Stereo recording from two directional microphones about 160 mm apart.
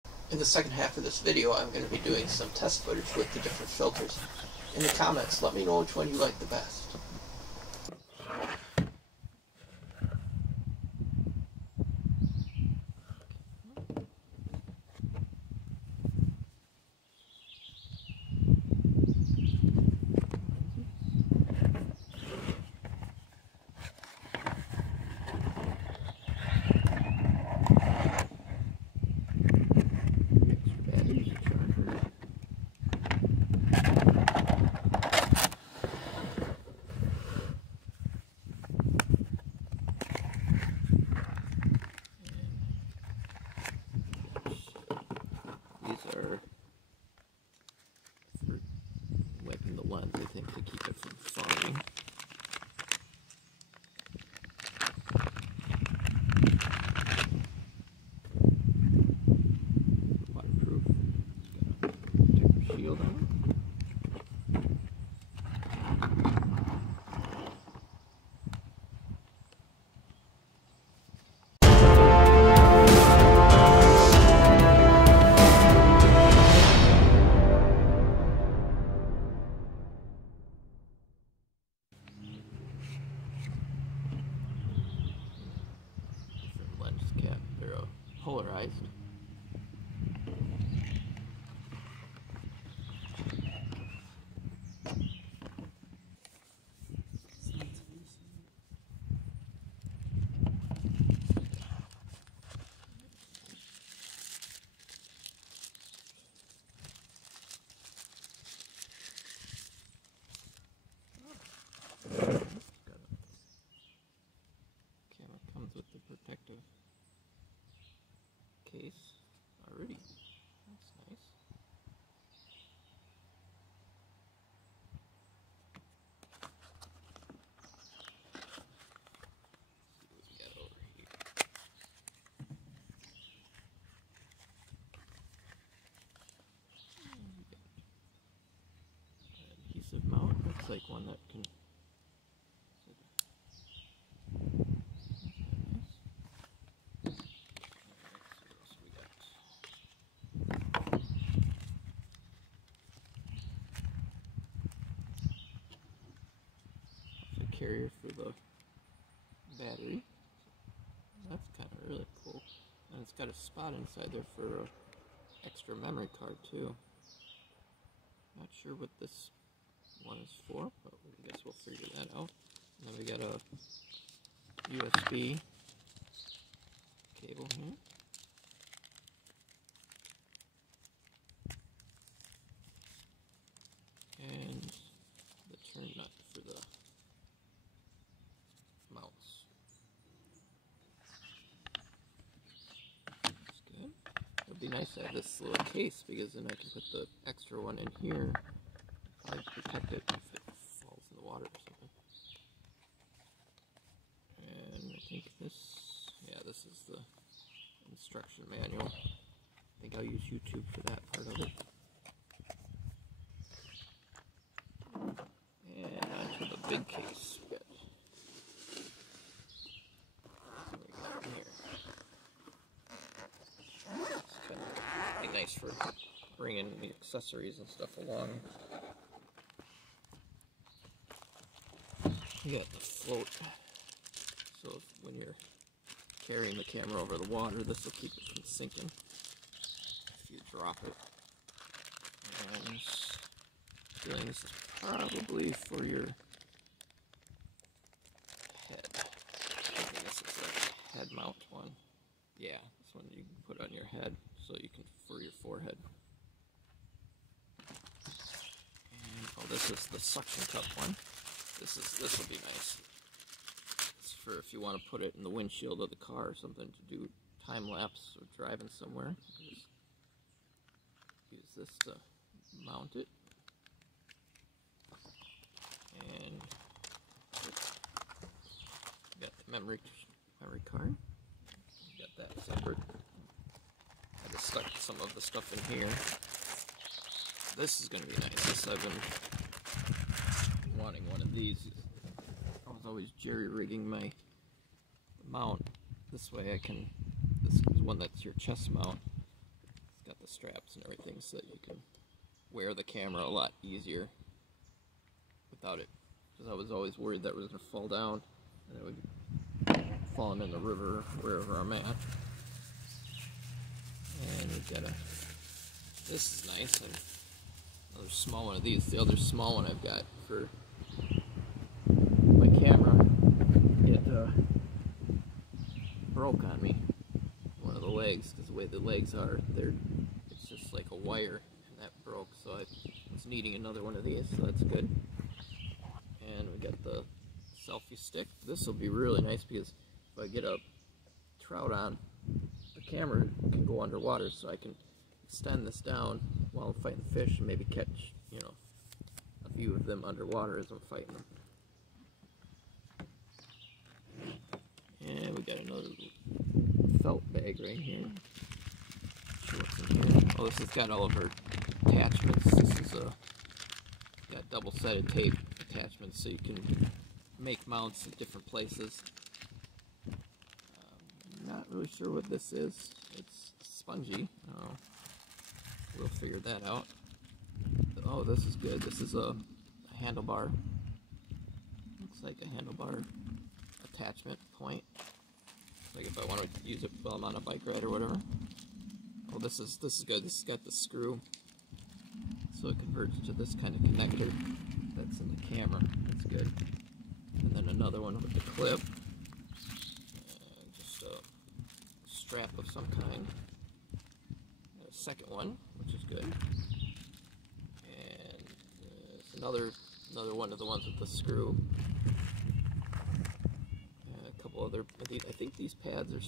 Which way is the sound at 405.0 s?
40° right (ahead or behind).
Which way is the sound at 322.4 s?
30° right (ahead or behind).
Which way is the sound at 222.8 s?
20° left (ahead or behind).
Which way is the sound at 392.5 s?
30° right (ahead or behind).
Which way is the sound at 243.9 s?
5° right (ahead or behind).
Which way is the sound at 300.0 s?
40° right (ahead or behind).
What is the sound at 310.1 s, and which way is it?
Speech, 35° right (ahead or behind).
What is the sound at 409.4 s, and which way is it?
Speech, 35° right (ahead or behind).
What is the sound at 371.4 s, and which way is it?
Speech, 30° right (ahead or behind).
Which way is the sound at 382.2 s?
30° right (ahead or behind).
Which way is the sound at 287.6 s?
35° right (ahead or behind).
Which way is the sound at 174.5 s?
Centre (ahead or behind).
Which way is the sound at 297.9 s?
40° right (ahead or behind).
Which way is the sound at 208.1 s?
35° right (ahead or behind).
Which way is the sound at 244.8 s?
35° right (ahead or behind).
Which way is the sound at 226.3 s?
40° right (ahead or behind).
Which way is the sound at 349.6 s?
25° right (ahead or behind).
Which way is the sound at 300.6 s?
35° right (ahead or behind).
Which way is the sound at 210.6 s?
15° right (ahead or behind).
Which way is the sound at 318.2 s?
35° right (ahead or behind).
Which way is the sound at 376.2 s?
35° right (ahead or behind).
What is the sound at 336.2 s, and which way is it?
Speech, 35° right (ahead or behind).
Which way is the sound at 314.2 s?
30° right (ahead or behind).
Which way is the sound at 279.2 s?
40° right (ahead or behind).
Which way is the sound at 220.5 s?
Centre (ahead or behind).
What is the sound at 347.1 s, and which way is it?
Speech, 30° right (ahead or behind).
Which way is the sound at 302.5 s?
40° right (ahead or behind).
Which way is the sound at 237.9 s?
5° right (ahead or behind).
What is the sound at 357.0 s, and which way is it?
Speech, 30° right (ahead or behind).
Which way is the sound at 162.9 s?
35° right (ahead or behind).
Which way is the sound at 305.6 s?
40° right (ahead or behind).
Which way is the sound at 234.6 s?
30° right (ahead or behind).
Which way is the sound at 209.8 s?
35° right (ahead or behind).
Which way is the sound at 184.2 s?
40° right (ahead or behind).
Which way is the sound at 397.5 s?
35° right (ahead or behind).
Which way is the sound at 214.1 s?
10° right (ahead or behind).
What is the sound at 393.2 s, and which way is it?
Speech, 30° right (ahead or behind).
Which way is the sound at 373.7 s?
30° right (ahead or behind).